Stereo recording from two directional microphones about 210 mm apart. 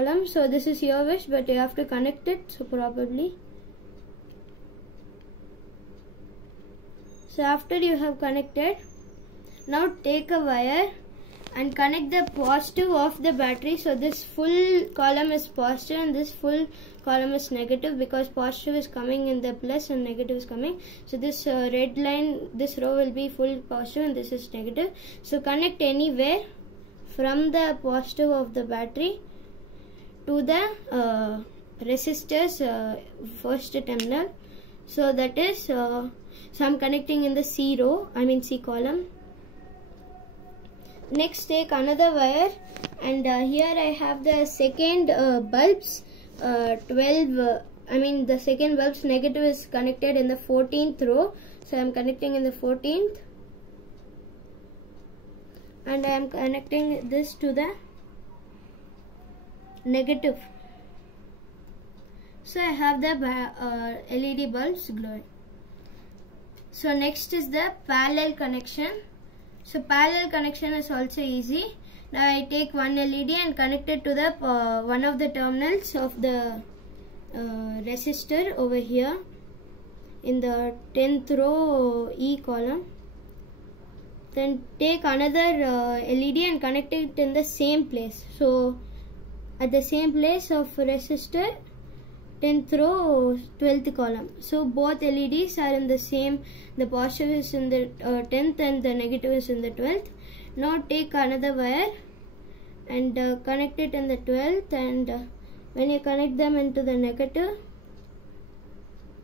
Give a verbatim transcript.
So this is your wish, but you have to connect it. So probably. So after you have connected, now take a wire and connect the positive of the battery. So this full column is positive and this full column is negative, because positive is coming in the plus and negative is coming. So this uh, red line, this row will be full positive and this is negative. So connect anywhere from the positive of the battery to the uh, resistors uh, first terminal. So that is, uh, so I am connecting in the C row, I mean C column. Next take another wire, and uh, here I have the second uh, bulbs, uh, twelve, uh, I mean the second bulbs negative is connected in the fourteenth row. So I am connecting in the fourteenth, and I am connecting this to the negative. So I have the uh, L E D bulbs glowing. So next is the parallel connection. So parallel connection is also easy. Now I take one L E D and connect it to the uh, one of the terminals of the uh, resistor over here in the tenth row E column. Then take another uh, L E D and connect it in the same place. So at the same place of resistor, tenth row, twelfth column. So both L E Ds are in the same, the positive is in the uh, tenth and the negative is in the twelfth. Now take another wire and uh, connect it in the twelfth, and uh, when you connect them into the negative,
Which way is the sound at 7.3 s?
60° left (ahead or behind).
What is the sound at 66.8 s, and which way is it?
A woman's voice, 55° left (ahead or behind).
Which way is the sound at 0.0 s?
55° left (ahead or behind).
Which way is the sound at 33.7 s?
60° left (ahead or behind).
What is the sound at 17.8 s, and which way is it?
A woman's voice, 60° left (ahead or behind).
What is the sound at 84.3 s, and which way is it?
A woman's voice, 60° left (ahead or behind).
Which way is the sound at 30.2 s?
60° left (ahead or behind).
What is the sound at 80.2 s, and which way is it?
A woman's voice, 55° left (ahead or behind).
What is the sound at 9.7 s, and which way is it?
A woman's voice, 55° left (ahead or behind).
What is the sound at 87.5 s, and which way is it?
A woman's voice, 55° left (ahead or behind).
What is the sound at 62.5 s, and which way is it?
A woman's voice, 55° left (ahead or behind).